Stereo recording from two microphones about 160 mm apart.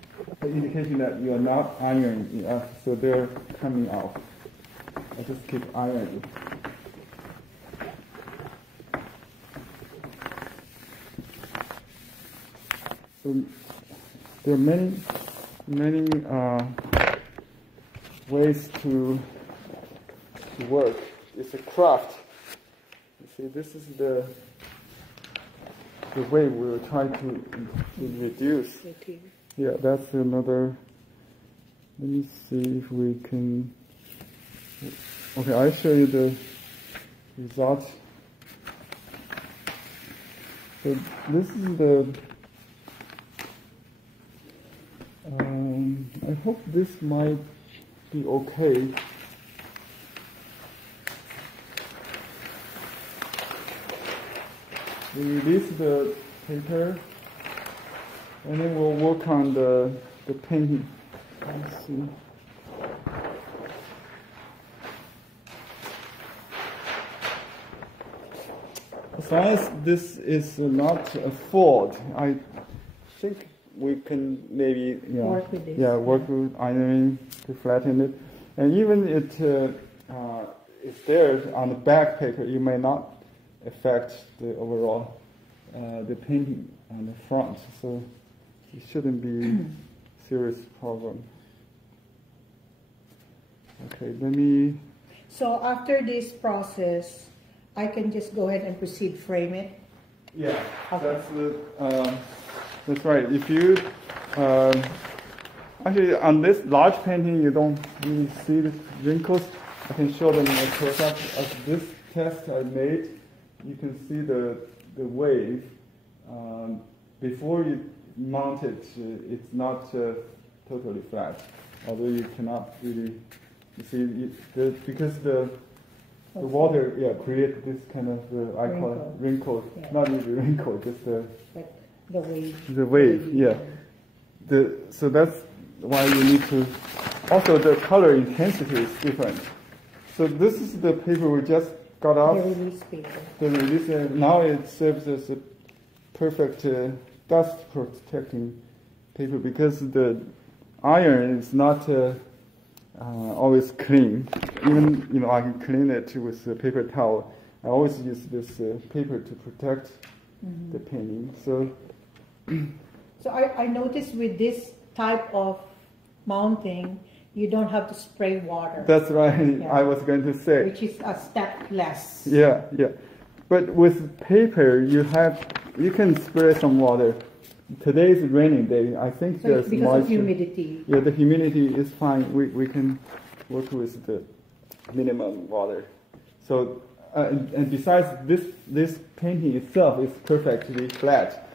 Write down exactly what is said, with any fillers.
indication that you are not ironing, uh, so they're coming off. I just keep ironing. So there are many, many uh, ways to, to work. It's a craft. You see, this is the the way we'll try to, to reduce. Yeah, that's another. Let me see if we can. Okay, I'll show you the result. So this is the. Um, I hope this might be okay. We release the paper, and then we'll work on the the painting. Let's see. As long as this is not a fault, I think we can maybe yeah, work with this. Yeah, work with ironing to flatten it, and even it uh, uh, is there on the back paper, it may not affect the overall uh, the painting on the front, so it shouldn't be a serious problem. Okay, let me. So after this process, I can just go ahead and proceed frame it. Yeah, okay. That's the. Um, That's right. If you um, actually on this large painting, you don't really see the wrinkles. I can show them a close-up of this test I made. You can see the the wave um, before you mount it. Uh, it's not uh, totally flat, although you cannot really you see it, the, because the the water yeah create this kind of uh, I call it wrinkle, yeah. Not really wrinkle, just a. But The wave. The wave, yeah. The so that's why you need to. Also, the color intensity is different. So this is the paper we just got off. The release paper. The release. Uh, now it serves as a perfect uh, dust protecting paper because the iron is not uh, uh, always clean. Even you know I can clean it with a paper towel. I always use this uh, paper to protect mm-hmm. the painting. So. So I, I noticed with this type of mounting, you don't have to spray water. That's right. Yeah. I was going to say. Which is a step less. Yeah, yeah. But with paper, you have you can spray some water. Today's raining day. I think so there's because moisture. Of humidity. Yeah, the humidity is fine. We we can work with the minimum water. So uh, and, and besides, this this painting itself is perfectly flat.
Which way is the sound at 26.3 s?
20° left (ahead or behind).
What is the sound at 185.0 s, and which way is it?
A man's voice, 15° left (ahead or behind).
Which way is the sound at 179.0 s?
20° left (ahead or behind).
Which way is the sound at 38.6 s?
90° left.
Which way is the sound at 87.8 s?
25° left (ahead or behind).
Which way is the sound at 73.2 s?
35° left (ahead or behind).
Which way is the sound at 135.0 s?
25° right (ahead or behind).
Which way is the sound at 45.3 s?
70° left (ahead or behind).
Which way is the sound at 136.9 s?
20° left (ahead or behind).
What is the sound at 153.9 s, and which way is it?
Speech, centre (ahead or behind).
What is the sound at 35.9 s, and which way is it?
Speech, 30° left (ahead or behind).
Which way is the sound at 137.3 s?
Centre (ahead or behind).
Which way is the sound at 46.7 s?
45° left (ahead or behind).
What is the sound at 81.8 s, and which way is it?
A man's voice, 30° left (ahead or behind).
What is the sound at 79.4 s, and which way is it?
A man's voice, 20° left (ahead or behind).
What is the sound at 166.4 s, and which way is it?
Speech, centre (ahead or behind).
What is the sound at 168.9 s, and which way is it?
A man's voice, centre (ahead or behind).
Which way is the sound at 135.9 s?
Centre (ahead or behind).